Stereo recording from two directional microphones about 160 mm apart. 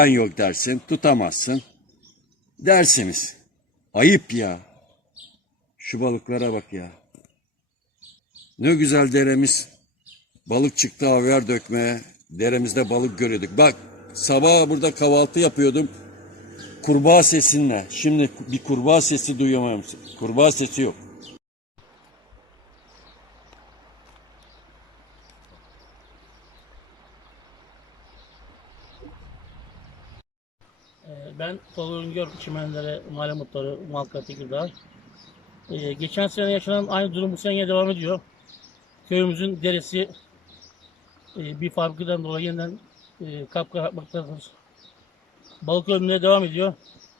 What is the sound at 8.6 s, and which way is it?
A man's voice, 90° left.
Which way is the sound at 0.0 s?
65° left (ahead or behind).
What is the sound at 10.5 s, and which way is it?
Speech, 75° left (ahead or behind).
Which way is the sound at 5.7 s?
70° left (ahead or behind).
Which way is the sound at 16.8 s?
70° left (ahead or behind).